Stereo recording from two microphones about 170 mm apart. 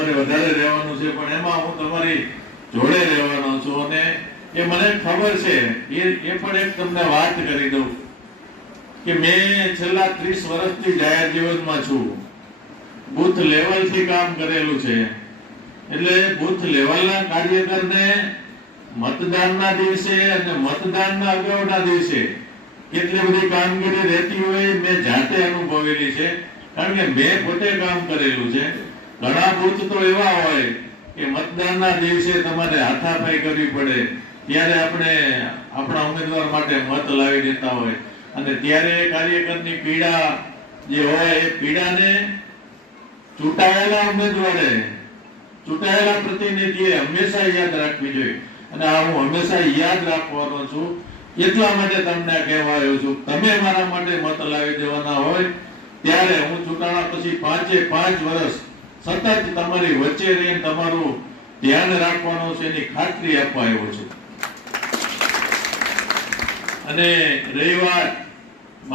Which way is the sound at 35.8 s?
50° left (ahead or behind).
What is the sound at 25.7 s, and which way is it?
A man's voice, 50° left (ahead or behind).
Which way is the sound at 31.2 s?
50° left (ahead or behind).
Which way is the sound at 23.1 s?
50° left (ahead or behind).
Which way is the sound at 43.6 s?
50° left (ahead or behind).